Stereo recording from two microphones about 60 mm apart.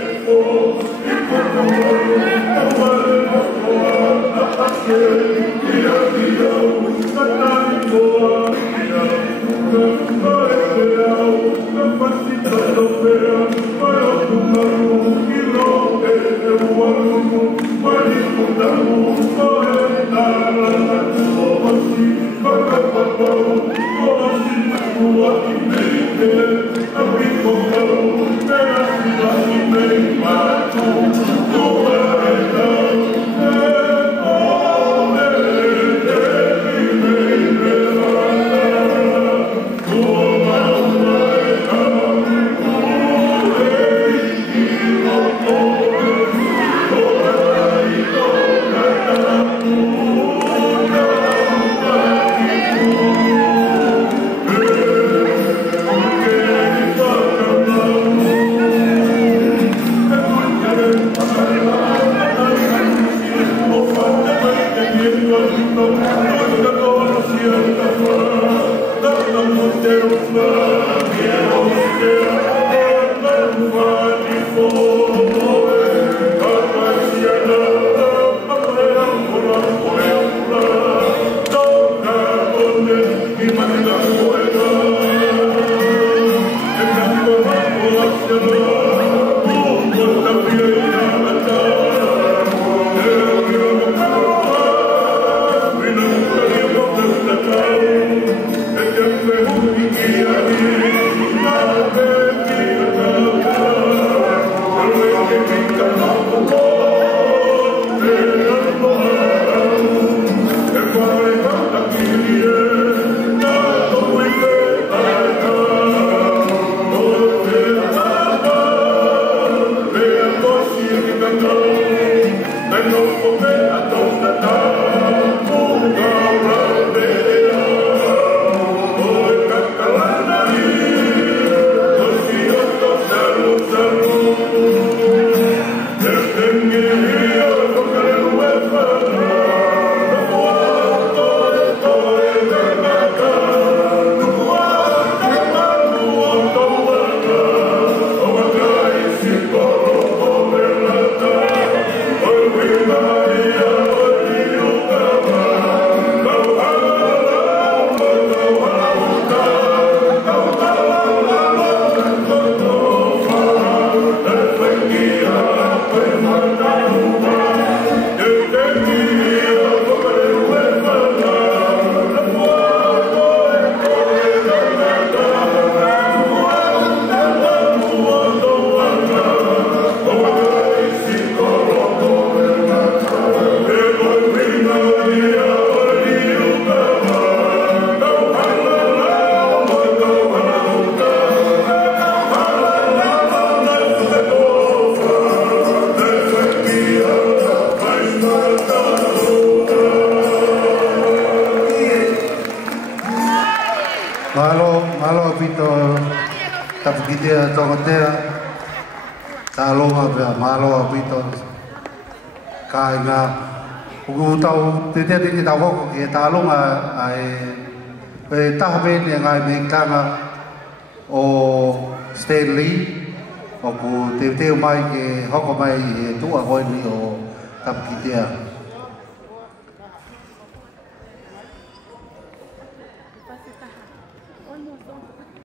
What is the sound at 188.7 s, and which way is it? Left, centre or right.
Music, left.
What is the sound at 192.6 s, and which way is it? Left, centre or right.
Music, left.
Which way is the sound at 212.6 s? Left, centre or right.
Left.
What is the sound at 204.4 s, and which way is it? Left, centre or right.
Mantra, left.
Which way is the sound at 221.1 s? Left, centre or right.
Left.